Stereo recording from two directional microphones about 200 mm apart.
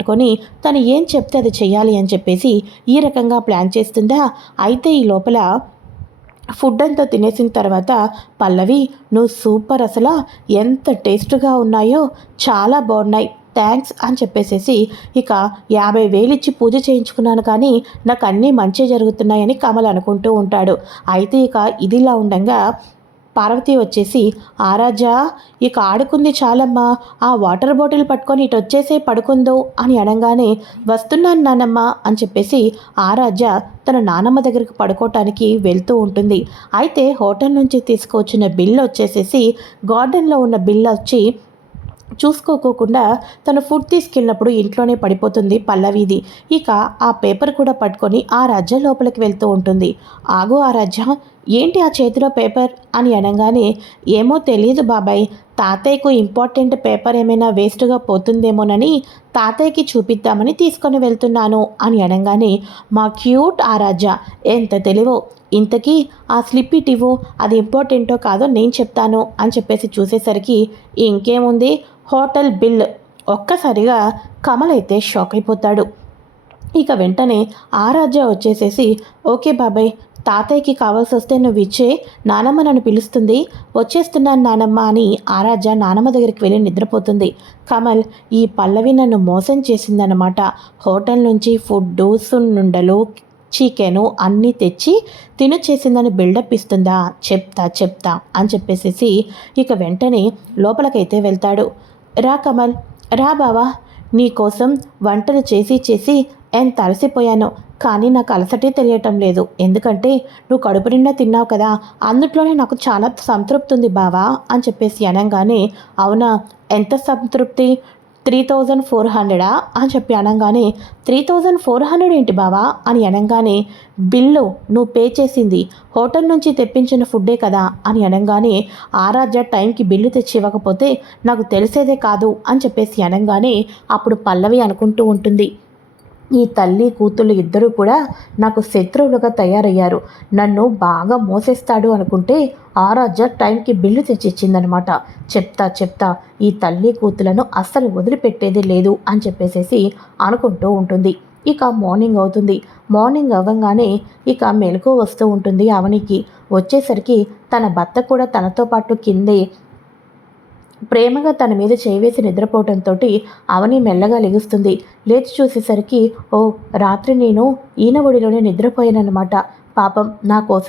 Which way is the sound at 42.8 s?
15° right (ahead or behind).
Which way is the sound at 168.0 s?
5° left (ahead or behind).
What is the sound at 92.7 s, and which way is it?
A woman's voice, 25° right (ahead or behind).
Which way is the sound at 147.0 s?
Centre (ahead or behind).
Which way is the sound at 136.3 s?
20° left (ahead or behind).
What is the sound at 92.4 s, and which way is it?
A woman's voice, 15° right (ahead or behind).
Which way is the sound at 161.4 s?
20° left (ahead or behind).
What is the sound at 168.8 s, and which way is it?
Speech, 15° left (ahead or behind).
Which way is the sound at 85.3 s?
25° right (ahead or behind).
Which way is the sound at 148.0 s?
20° left (ahead or behind).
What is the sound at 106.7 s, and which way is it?
Speech, 25° right (ahead or behind).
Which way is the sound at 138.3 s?
20° left (ahead or behind).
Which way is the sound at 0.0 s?
25° right (ahead or behind).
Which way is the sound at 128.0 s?
20° right (ahead or behind).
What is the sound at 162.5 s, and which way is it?
Speech, centre (ahead or behind).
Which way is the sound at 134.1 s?
Centre (ahead or behind).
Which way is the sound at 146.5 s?
20° left (ahead or behind).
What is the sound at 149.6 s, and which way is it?
Speech, 15° left (ahead or behind).